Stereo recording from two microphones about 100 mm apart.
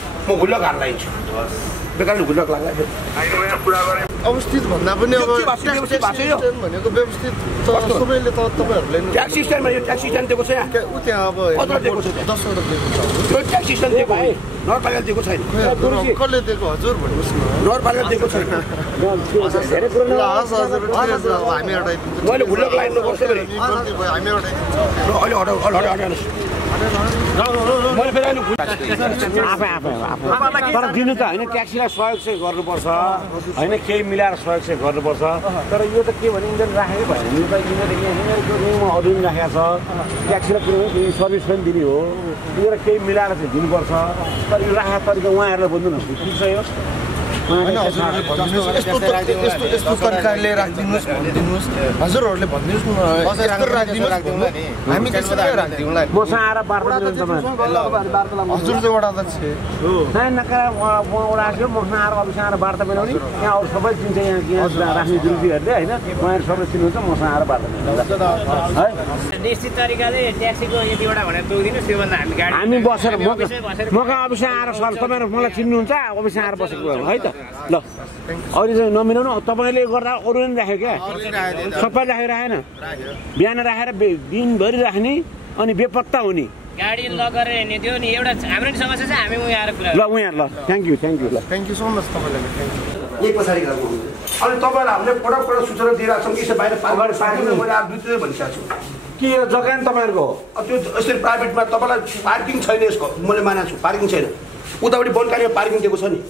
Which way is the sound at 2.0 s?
15° right (ahead or behind).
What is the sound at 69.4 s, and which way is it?
Speech, 20° right (ahead or behind).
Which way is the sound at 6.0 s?
25° right (ahead or behind).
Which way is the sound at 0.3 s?
10° right (ahead or behind).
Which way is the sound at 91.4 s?
15° left (ahead or behind).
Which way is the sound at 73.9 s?
30° left (ahead or behind).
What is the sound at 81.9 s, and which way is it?
Speech, 35° left (ahead or behind).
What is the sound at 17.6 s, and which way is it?
A man's voice, 20° right (ahead or behind).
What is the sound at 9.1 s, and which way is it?
A man's voice, 20° right (ahead or behind).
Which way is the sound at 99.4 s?
45° right (ahead or behind).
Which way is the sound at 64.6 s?
5° left (ahead or behind).